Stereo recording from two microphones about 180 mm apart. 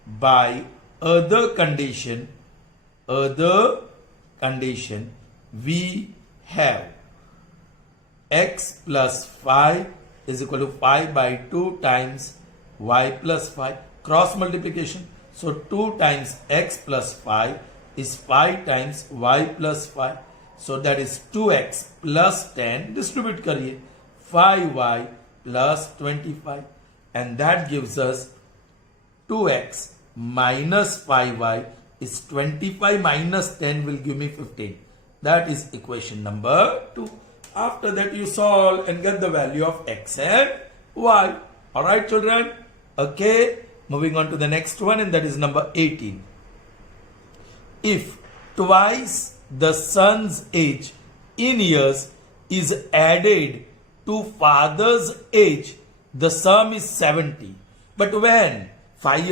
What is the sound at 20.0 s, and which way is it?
Speech, 35° left (ahead or behind).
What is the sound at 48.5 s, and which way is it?
A man's voice, 30° left (ahead or behind).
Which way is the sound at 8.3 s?
35° left (ahead or behind).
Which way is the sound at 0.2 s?
40° left (ahead or behind).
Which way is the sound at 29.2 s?
30° left (ahead or behind).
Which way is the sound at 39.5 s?
35° left (ahead or behind).